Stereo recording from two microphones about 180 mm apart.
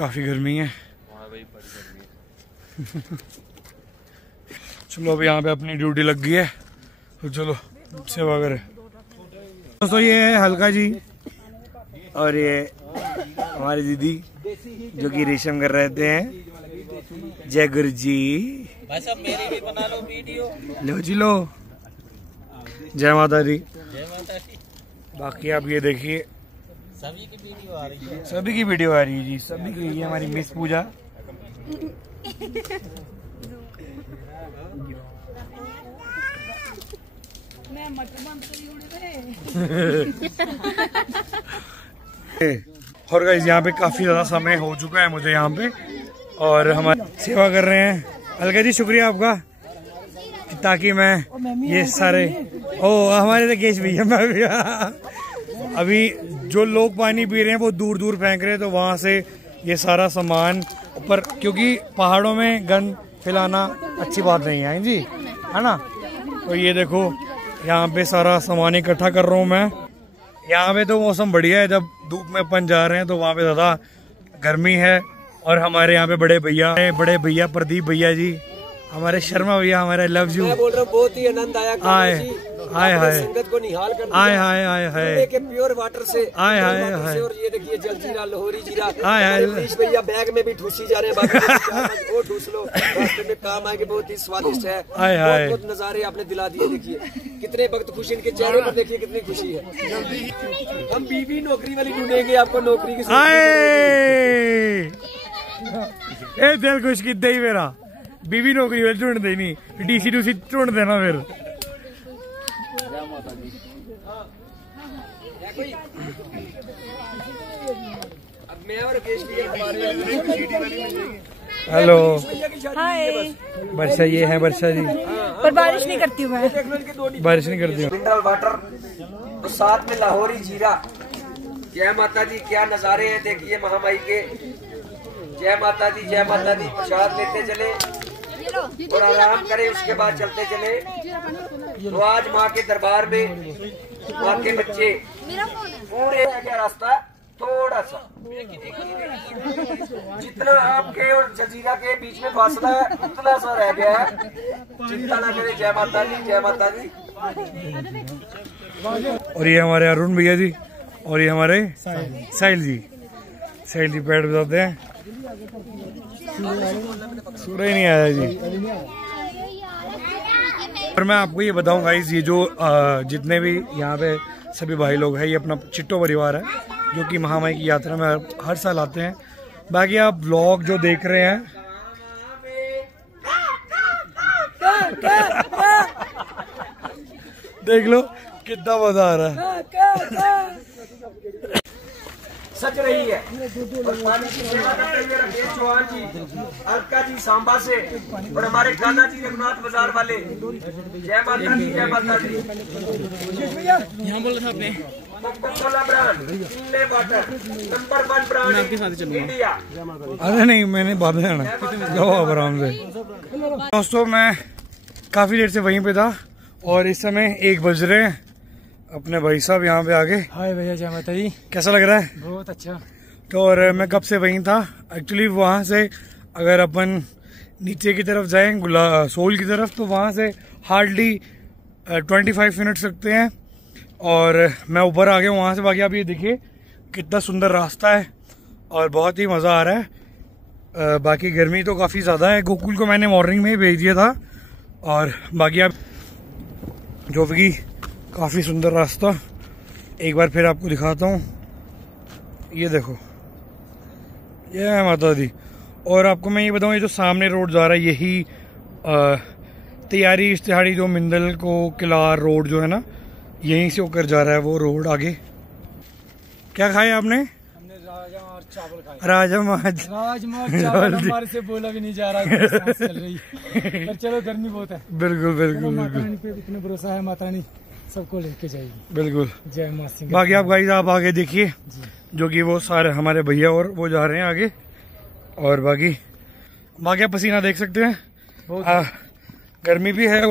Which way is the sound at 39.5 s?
10° right (ahead or behind).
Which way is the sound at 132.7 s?
65° right (ahead or behind).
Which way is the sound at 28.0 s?
Centre (ahead or behind).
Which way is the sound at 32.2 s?
15° right (ahead or behind).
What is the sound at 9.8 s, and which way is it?
Speech, 15° left (ahead or behind).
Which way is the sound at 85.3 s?
15° right (ahead or behind).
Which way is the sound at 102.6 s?
5° right (ahead or behind).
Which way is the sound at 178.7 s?
Centre (ahead or behind).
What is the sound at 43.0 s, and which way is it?
A man's voice, centre (ahead or behind).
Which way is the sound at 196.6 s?
40° left (ahead or behind).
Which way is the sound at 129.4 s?
20° right (ahead or behind).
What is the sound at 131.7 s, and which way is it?
Speech, 90° right.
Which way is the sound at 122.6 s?
10° right (ahead or behind).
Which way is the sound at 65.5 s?
15° right (ahead or behind).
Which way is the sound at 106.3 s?
15° right (ahead or behind).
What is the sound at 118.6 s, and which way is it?
Speech, 85° right.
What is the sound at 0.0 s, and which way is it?
Speech, 5° left (ahead or behind).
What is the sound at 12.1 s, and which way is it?
Speech, 10° left (ahead or behind).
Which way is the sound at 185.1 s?
5° right (ahead or behind).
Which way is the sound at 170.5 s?
5° right (ahead or behind).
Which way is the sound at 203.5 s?
75° right (ahead or behind).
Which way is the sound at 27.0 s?
25° right (ahead or behind).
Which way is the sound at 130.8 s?
25° left (ahead or behind).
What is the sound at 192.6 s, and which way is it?
Speech, 20° right (ahead or behind).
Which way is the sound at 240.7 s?
15° right (ahead or behind).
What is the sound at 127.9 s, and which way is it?
Speech, 15° right (ahead or behind).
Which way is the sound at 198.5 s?
5° left (ahead or behind).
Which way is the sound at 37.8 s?
50° left (ahead or behind).